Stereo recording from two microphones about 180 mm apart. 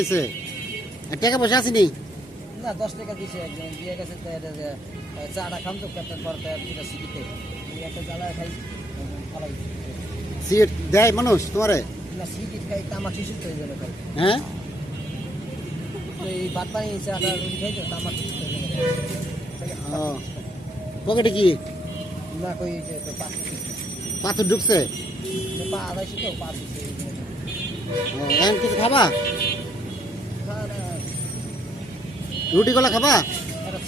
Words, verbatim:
টাকা পয়সা আসেনি না দশ টাকা দিছে একজন দিয়ে গেছে চাটা খাম তো কাটার পর দুটা সিগারেট একটা জ্বালা খাই খালাই সিগারেট দেয় মানুষ তোমারে না সিগারেট খাই তামাক শিশু হয়ে যাবে ভাই হ্যাঁ এই ভাত পানি চাটা রুটি খাই তো তামাক শিশু হয়ে যাবে ও পকেটে কি না কই যে তো পাথর পাথর ঢুকছে পা আড়াইশো তো পা দিছে ও এখন কিছু খাবা রুটি গলা খাবা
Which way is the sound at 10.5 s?
15° left (ahead or behind).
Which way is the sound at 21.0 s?
30° left (ahead or behind).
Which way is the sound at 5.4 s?
Centre (ahead or behind).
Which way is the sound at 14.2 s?
30° left (ahead or behind).